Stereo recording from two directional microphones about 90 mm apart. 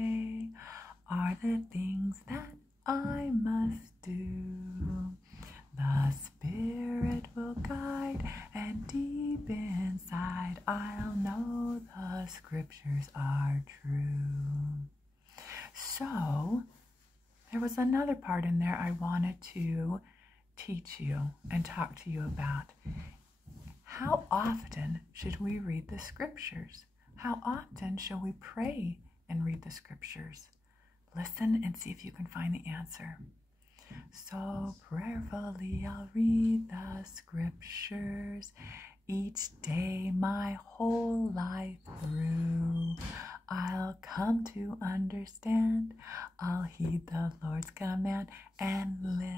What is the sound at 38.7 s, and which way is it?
Speech, 35° right (ahead or behind).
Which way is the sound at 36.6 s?
30° right (ahead or behind).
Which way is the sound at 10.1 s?
25° right (ahead or behind).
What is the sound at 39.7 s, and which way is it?
Mantra, 30° right (ahead or behind).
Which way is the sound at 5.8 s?
25° right (ahead or behind).